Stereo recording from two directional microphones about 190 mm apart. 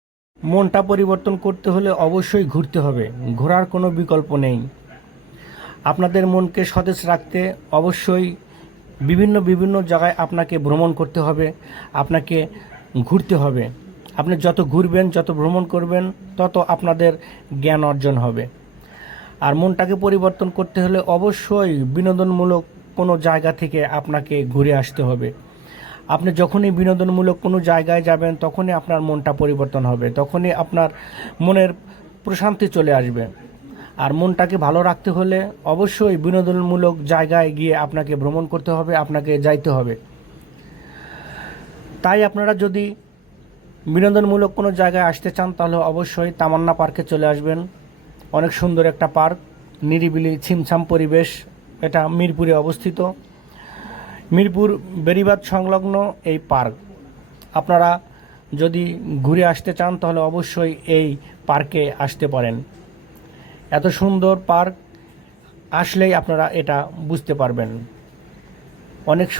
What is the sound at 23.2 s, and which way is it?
A man's voice, 30° right (ahead or behind).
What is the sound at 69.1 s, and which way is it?
Speech, 25° right (ahead or behind).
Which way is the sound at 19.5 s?
20° right (ahead or behind).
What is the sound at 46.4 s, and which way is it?
Speech, 25° right (ahead or behind).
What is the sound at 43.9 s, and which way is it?
A man's voice, 25° right (ahead or behind).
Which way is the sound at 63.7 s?
25° right (ahead or behind).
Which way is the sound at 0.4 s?
20° right (ahead or behind).